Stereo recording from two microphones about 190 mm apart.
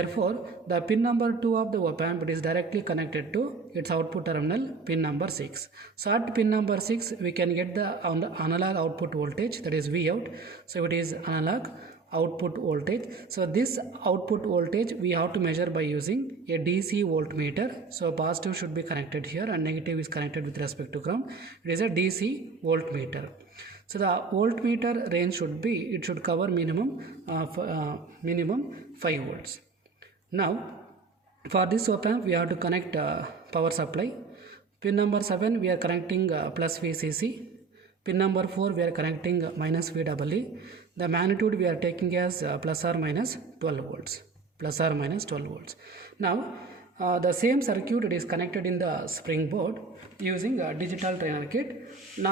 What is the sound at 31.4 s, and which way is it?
Speech, 55° right (ahead or behind).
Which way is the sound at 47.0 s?
50° right (ahead or behind).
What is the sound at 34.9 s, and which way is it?
A man's voice, 55° right (ahead or behind).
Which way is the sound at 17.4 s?
55° right (ahead or behind).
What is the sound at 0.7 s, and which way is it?
A woman's voice, 55° right (ahead or behind).